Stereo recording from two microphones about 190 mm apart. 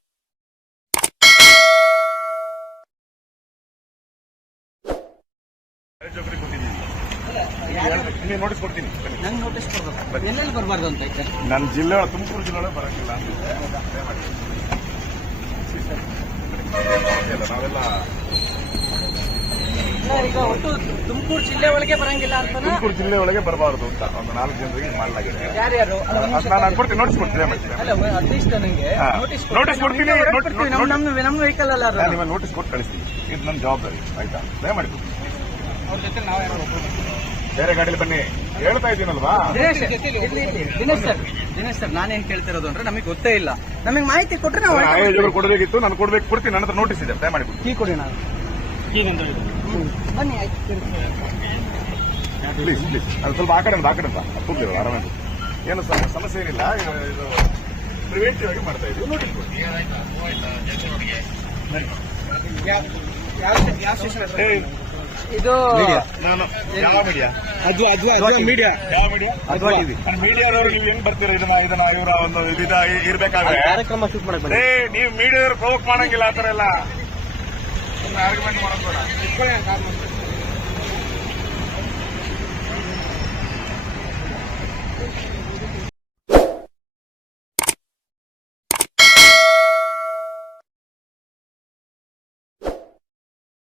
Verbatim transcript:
Notice ಕೊಡ್ತೀನಿ. ನಂಗೆ notice ಕೊಡ್ಬೇಕು. ಎಲ್ಲೆಲ್ಲಿ ಬರಬಾರ್ದು ಅಂತ ಐತೆ? ನನ್ನ ಜಿಲ್ಲೆ ತುಮಕೂರು ಜಿಲ್ಲೆ ಬರೋಂಗಿಲ್ಲ. ನಾವೆಲ್ಲ ಈಗ ಒಟ್ಟು ತುಮಕೂರು ಜಿಲ್ಲೆ ಒಳಗೆ ಬರಂಗಿಲ್ಲ ಅಂತ. ತುಮಕೂರು ಜಿಲ್ಲೆ ಒಳಗೆ ಬರಬಾರ್ದು ಅಂತ ಒಂದು ನಾಲ್ಕು ಜನರಿಗೆ ಮಾಡಲಾಗಿದೆ. ಯಾರ್ಯಾರು? ನಾನು ಕೊಡ್ತೀನಿ, ನೋಟಿಸ್ ಕೊಡ್ತೀನಿ. ಅಲ್ಲ ಅಟ್ಲೀಸ್ಟ್ ನನಗೆ ನೋಟಿಸ್ ಕೊಡ್ತೀನಿ. ನಮ್ಮ ನಮ್ಮ ವೆಹಿಕಲ್ ಅಲ್ಲ, ನಿಮ್ಮ ನೋಟಿಸ್ ಕೊಟ್ಟು ಕಳಿಸ್ತೀನಿ. ಇದು ನನ್ನ ಜವಾಬ್ದಾರಿ, ಆಯ್ತಾ? ದಯಮಾಡಿ ಅವ್ರ ಜೊತೆ ನಾವೇ ಬೇರೆ ಗಾಡಿಯಲ್ಲಿ ಬನ್ನಿ ಹೇಳ್ತಾ ಇದ್ದೀನಲ್ವಾ. ದಿನೇಶ್ ಸರ್, ದಿನೇಶ್ ಸರ್ ನಾನೇನ್ ಕೇಳ್ತಿರೋದು ಅಂದ್ರೆ ನಮಗೆ ಗೊತ್ತೇ ಇಲ್ಲ. ನಮಗೆ ಮಾಹಿತಿ ಕೊಟ್ಟರೆ ನಾವು ಆಯೋಜಕರು ಕೊಡಬೇಕಿತ್ತು. ನಾನು ಕೊಡ್ಬೇಕು, ಕೊಡ್ತೀನಿ. ನನ್ನ ಹತ್ರ ನೋಟಿಸ್ ಇದೆ, ದಯಮಾಡಿ ಕೀ ಕೊಡಿ. ನಾನು ಬನ್ನಿ, ಪ್ಲೀಸ್ ಪ್ಲೀಸ್. ಅದು ಸ್ವಲ್ಪ ಆ ಕಡೆ ಆ ಕಡೆ ಅಂತ ಕೂಗ್ಲಿಲ್ಲ ಆರಾಮ. ಏನು ಸಮಸ್ಯೆ ಏನಿಲ್ಲ. ಇದು ಪ್ರಿವೆಂಟಿವ್ ಆಗಿ ಮಾಡ್ತಾ ಇದ್ದೀವಿ. ನೋಟಿಸ್ ಕೊಡಿ. ಯಾವ ಸ್ಟೇಷನ್ ಇದು? ನಾನು ಯಾವ ಮೀಡಿಯಾ? ಅದು ಅದು ಮೀಡಿಯಾ. ಯಾವ ಮೀಡಿಯಾ? ಅದು ಮೀಡಿಯಾದವರು ನೀವು ಹೆಂಗ್ ಬರ್ತೀರಾ? ಇದನ್ನ ಇದನ್ನ ಇವರ ಒಂದು ಇದ ಇರ್ಬೇಕಾದ್ರೆ ಕಾರ್ಯಕ್ರಮ ಶೂಟ್ ಮಾಡಕ್ ಏ ನೀವು ಮೀಡಿಯಾದವ್ರು ಪ್ರವೋಕ್ ಮಾಡಂಗಿಲ್ಲ. ಆ ತರ ಎಲ್ಲ ಆರ್ಗ್ಯುಮೆಂಟ್ ಮಾಡೋದು ಬೇಡ.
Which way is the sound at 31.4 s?
15° right (ahead or behind).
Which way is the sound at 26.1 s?
15° right (ahead or behind).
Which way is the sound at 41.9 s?
Centre (ahead or behind).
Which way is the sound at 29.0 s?
Centre (ahead or behind).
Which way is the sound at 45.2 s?
15° left (ahead or behind).